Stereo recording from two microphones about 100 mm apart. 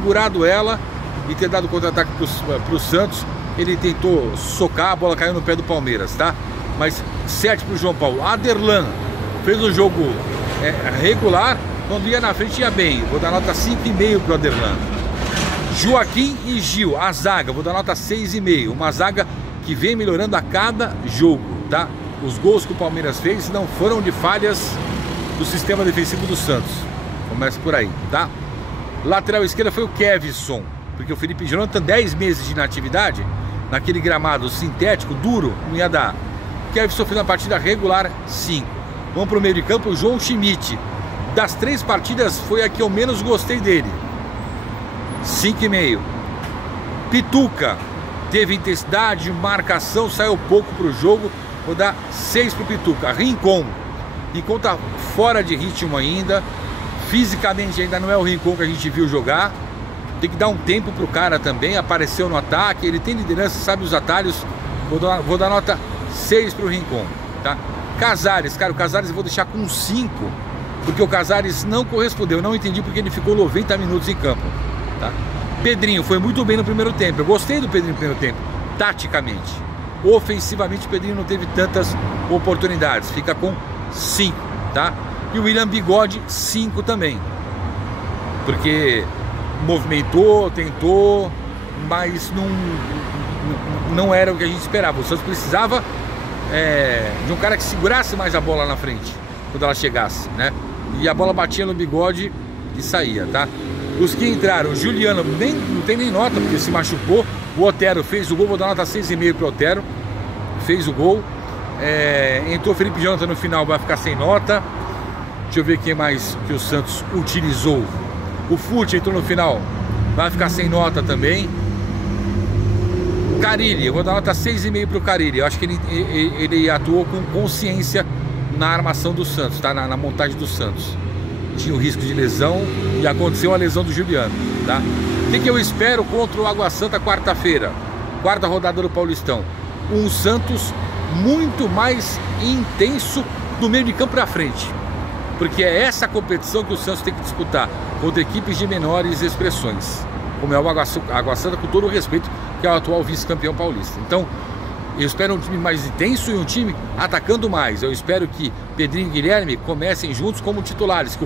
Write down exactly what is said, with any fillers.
segurado ela e ter dado contra-ataque para o Santos. Ele tentou socar, a bola caiu no pé do Palmeiras, tá? Mas sete para o João Paulo. Aderlan fez um jogo é, regular, quando ia na frente ia bem. Vou dar nota cinco e meio para o Aderlan. Joaquim e Gil, a zaga, vou dar nota seis e meio. Uma zaga que vem melhorando a cada jogo, tá? Os gols que o Palmeiras fez não foram de falhas do sistema defensivo do Santos. Começa por aí, tá? Lateral esquerda foi o Kevson, porque o Felipe Jonathan, dez meses de inatividade, naquele gramado sintético, duro, não ia dar. O Kevson fez uma partida regular, cinco. Vamos para o meio de campo, o João Schmidt. Das três partidas, foi a que eu menos gostei dele. cinco e meio. Pituca teve intensidade, marcação, saiu pouco para o jogo. Vou dar seis para o Pituca. Rincon. Rincon tá fora de ritmo ainda. Fisicamente ainda não é o Rincon que a gente viu jogar. Tem que dar um tempo para o cara também. Apareceu no ataque, ele tem liderança, sabe os atalhos. Vou dar, vou dar nota seis para o Rincon, tá? Casares, cara, o Casares eu vou deixar com cinco, porque o Casares não correspondeu. Não entendi porque ele ficou noventa minutos em campo, tá? Pedrinho foi muito bem no primeiro tempo. Eu gostei do Pedrinho no primeiro tempo, taticamente. Ofensivamente o Pedrinho não teve tantas oportunidades. Fica com cinco, tá? E o William Bigode, cinco também, porque movimentou, tentou, mas não, não era o que a gente esperava. O Santos precisava é, de um cara que segurasse mais a bola na frente quando ela chegasse, né? E a bola batia no Bigode e saía, tá? Os que entraram, o Juliano nem, não tem nem nota, porque se machucou. O Otero fez o gol, vou dar nota seis e meio para o Otero. Fez o gol. É, entrou o Felipe Jonathan no final, vai ficar sem nota. Deixa eu ver quem mais que o Santos utilizou. O Fute entrou no final, vai ficar sem nota também. Carille, eu vou dar nota seis e meio para o Carille. Eu acho que ele, ele, ele atuou com consciência na armação do Santos, tá? Na, na montagem do Santos. Tinha o risco de lesão e aconteceu a lesão do Juliano, tá? O que, que eu espero contra o Água Santa quarta-feira? Quarta rodada do Paulistão. Um Santos muito mais intenso do meio de campo para frente, porque é essa competição que o Santos tem que disputar contra equipes de menores expressões, como é o Água Santa, com todo o respeito, que é o atual vice-campeão paulista. Então eu espero um time mais intenso e um time atacando mais. Eu espero que Pedrinho e Guilherme comecem juntos como titulares, que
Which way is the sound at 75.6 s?
30° left (ahead or behind).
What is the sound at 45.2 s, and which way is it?
Speech, 30° left (ahead or behind).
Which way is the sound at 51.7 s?
30° left (ahead or behind).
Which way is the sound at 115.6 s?
25° left (ahead or behind).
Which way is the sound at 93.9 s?
25° left (ahead or behind).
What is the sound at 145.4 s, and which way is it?
Speech, 25° left (ahead or behind).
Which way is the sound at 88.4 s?
25° left (ahead or behind).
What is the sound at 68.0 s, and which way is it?
Speech, 30° left (ahead or behind).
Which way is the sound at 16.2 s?
30° left (ahead or behind).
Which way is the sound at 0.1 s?
25° left (ahead or behind).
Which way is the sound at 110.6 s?
30° left (ahead or behind).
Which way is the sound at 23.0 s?
30° left (ahead or behind).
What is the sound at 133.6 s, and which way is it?
Speech, 30° left (ahead or behind).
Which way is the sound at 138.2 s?
30° left (ahead or behind).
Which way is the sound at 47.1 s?
30° left (ahead or behind).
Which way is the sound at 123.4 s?
30° left (ahead or behind).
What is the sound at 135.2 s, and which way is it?
Speech, 30° left (ahead or behind).